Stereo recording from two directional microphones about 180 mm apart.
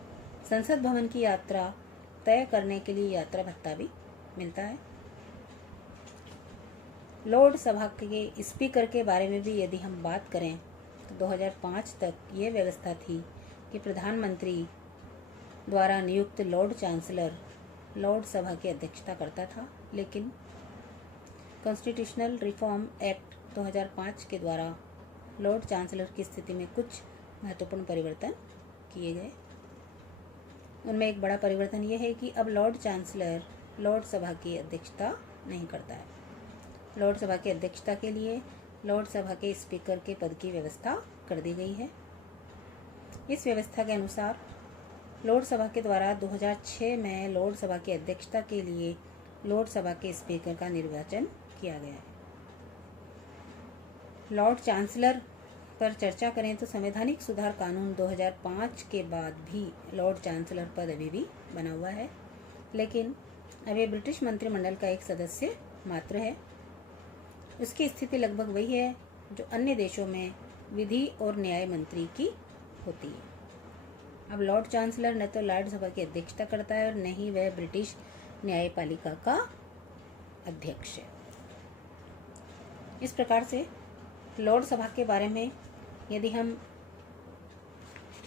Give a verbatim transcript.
संसद भवन की यात्रा तय करने के लिए यात्रा भत्ता भी मिलता है। लोकसभा के स्पीकर के बारे में भी यदि हम बात करें तो दो हज़ार पाँच तक ये व्यवस्था थी कि प्रधानमंत्री द्वारा नियुक्त लॉर्ड चांसलर लोकसभा की अध्यक्षता करता था, लेकिन कॉन्स्टिट्यूशनल रिफॉर्म एक्ट दो हज़ार पाँच के द्वारा लॉर्ड चांसलर की स्थिति में कुछ महत्वपूर्ण परिवर्तन किए गए। उनमें एक बड़ा परिवर्तन यह है कि अब लॉर्ड चांसलर लोकसभा की अध्यक्षता नहीं करता है। लोकसभा की अध्यक्षता के लिए लोकसभा के स्पीकर के पद की व्यवस्था कर दी गई है। इस व्यवस्था के अनुसार लोकसभा के द्वारा दो हज़ार छह में लोकसभा की अध्यक्षता के लिए लोकसभा के स्पीकर का निर्वाचन किया गया है। लॉर्ड चांसलर पर चर्चा करें तो संवैधानिक सुधार कानून दो हज़ार पाँच के बाद भी लॉर्ड चांसलर पद अभी भी बना हुआ है, लेकिन अभी ब्रिटिश मंत्रिमंडल का एक सदस्य मात्र है। उसकी स्थिति लगभग वही है जो अन्य देशों में विधि और न्याय मंत्री की होती है। अब लॉर्ड चांसलर न तो लोकसभा की अध्यक्षता करता है और न ही वह ब्रिटिश न्यायपालिका का अध्यक्ष है। इस प्रकार से लोकसभा के बारे में यदि हम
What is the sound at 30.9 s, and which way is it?
A woman's voice, 55° left (ahead or behind).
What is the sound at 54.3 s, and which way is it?
A woman's voice, 55° left (ahead or behind).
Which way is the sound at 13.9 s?
55° left (ahead or behind).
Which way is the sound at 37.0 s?
55° left (ahead or behind).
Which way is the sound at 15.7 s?
55° left (ahead or behind).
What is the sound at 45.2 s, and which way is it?
A woman's voice, 55° left (ahead or behind).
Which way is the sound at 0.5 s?
55° left (ahead or behind).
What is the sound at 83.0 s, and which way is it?
A woman's voice, 55° left (ahead or behind).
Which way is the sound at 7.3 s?
50° left (ahead or behind).